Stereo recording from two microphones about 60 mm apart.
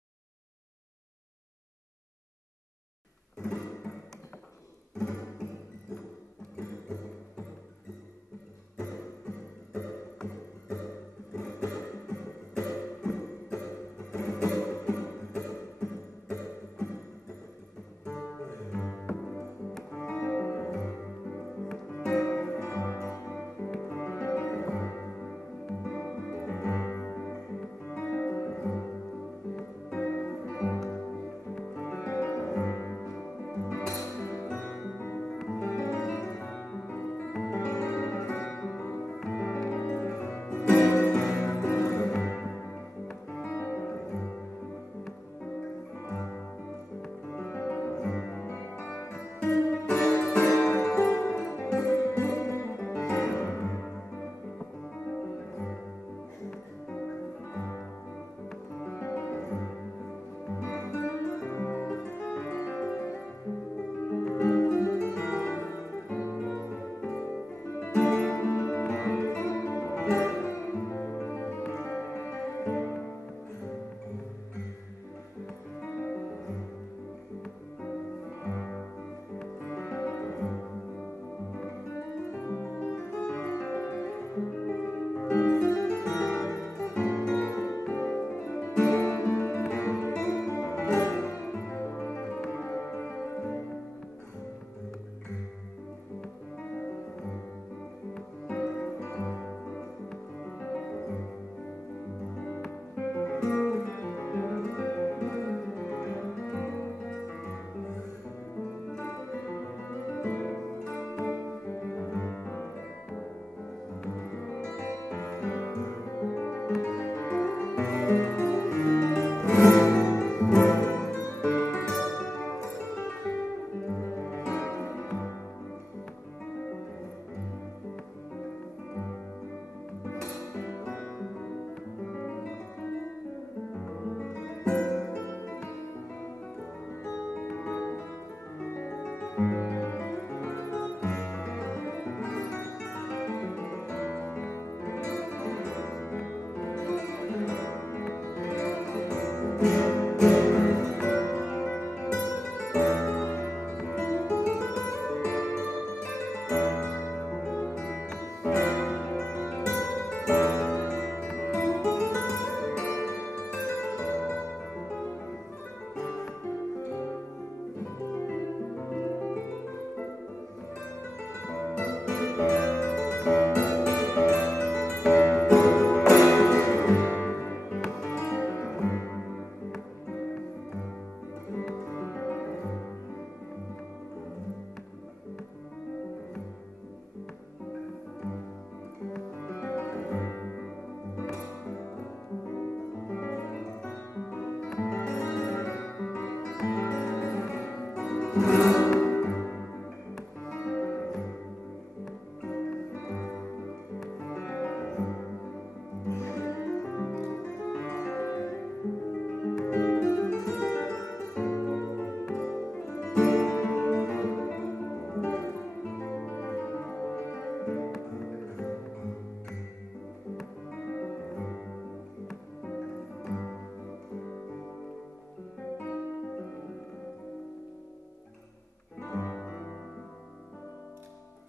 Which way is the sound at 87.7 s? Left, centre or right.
Left.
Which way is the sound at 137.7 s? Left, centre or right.
Left.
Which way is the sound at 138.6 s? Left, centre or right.
Left.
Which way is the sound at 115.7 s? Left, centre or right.
Left.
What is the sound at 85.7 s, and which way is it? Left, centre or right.
Music, centre.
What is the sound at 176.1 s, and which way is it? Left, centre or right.
Music, left.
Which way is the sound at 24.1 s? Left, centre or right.
Left.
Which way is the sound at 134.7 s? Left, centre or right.
Left.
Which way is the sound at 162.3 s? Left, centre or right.
Left.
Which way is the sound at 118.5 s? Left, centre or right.
Left.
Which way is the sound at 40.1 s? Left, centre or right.
Centre.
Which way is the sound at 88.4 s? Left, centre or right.
Left.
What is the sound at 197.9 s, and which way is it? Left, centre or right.
Music, centre.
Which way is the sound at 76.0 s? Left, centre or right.
Left.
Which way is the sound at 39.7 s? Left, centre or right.
Left.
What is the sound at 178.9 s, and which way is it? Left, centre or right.
Music, left.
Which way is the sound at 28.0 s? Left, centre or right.
Left.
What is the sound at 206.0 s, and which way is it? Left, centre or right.
Music, left.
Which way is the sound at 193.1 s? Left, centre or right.
Left.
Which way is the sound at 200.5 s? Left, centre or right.
Left.